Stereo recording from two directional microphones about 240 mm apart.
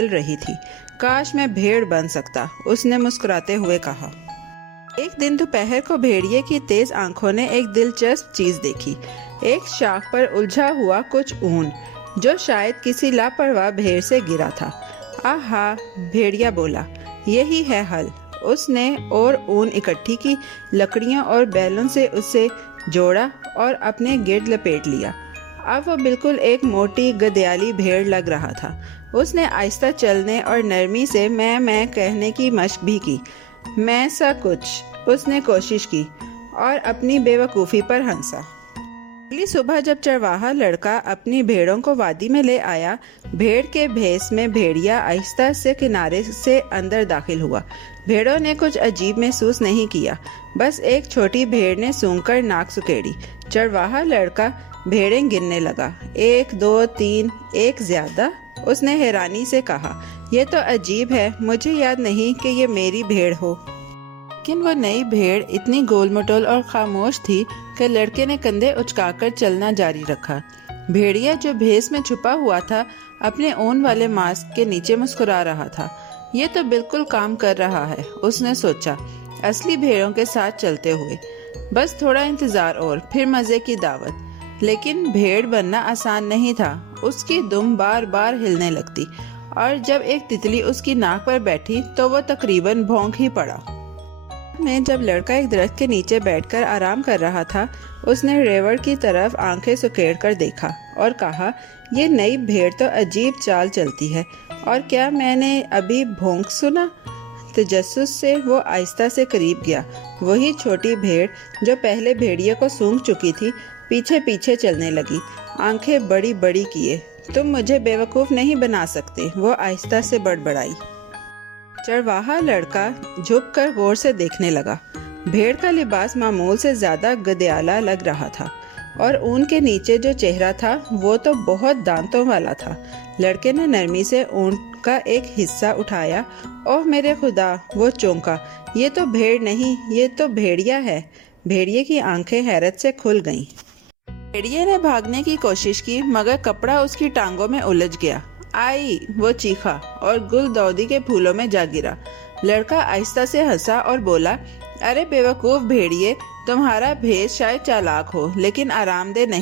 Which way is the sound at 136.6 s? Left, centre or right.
Right.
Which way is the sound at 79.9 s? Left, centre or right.
Right.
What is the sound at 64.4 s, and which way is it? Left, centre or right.
Speech, right.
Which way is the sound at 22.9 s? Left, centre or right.
Right.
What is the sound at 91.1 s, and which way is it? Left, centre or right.
Speech, right.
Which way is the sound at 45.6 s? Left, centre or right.
Right.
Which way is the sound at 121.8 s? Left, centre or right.
Right.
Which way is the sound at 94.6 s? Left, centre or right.
Right.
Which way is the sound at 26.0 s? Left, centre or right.
Right.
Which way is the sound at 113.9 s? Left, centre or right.
Right.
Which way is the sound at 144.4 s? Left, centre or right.
Right.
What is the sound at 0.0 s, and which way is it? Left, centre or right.
A woman's voice, right.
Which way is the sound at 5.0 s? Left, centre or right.
Right.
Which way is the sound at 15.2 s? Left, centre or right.
Right.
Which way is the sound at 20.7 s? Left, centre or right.
Right.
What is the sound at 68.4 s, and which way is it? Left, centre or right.
Speech, right.